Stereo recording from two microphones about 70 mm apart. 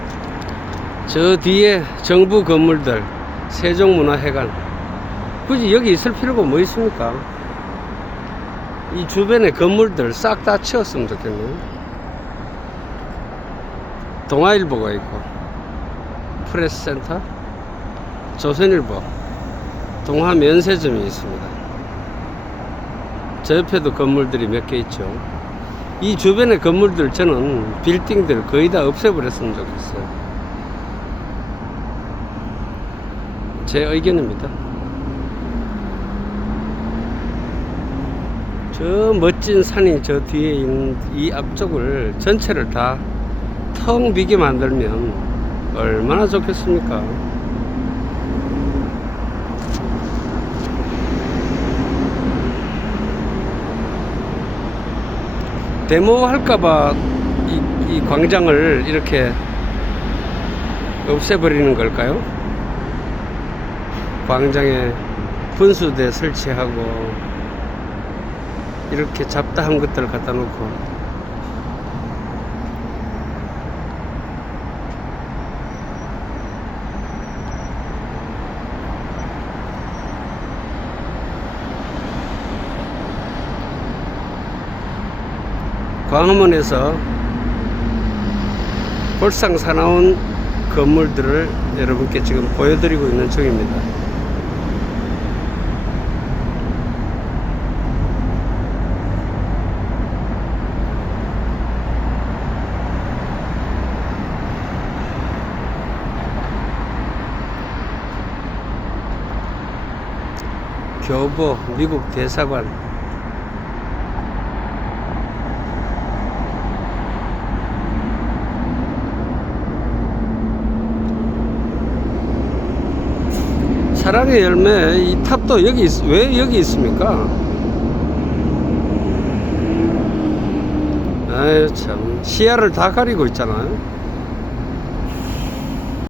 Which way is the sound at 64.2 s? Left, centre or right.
Right.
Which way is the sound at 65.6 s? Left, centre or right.
Right.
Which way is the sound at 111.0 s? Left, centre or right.
Right.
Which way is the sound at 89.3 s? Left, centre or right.
Right.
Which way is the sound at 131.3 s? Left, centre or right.
Right.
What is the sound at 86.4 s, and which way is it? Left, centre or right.
Speech, right.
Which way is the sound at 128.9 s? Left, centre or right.
Right.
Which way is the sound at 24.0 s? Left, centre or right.
Centre.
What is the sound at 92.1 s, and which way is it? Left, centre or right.
Speech, right.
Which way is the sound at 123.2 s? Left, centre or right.
Right.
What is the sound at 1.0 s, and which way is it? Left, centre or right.
Speech, right.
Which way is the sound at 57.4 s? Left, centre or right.
Right.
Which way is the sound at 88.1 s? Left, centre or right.
Right.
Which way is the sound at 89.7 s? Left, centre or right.
Right.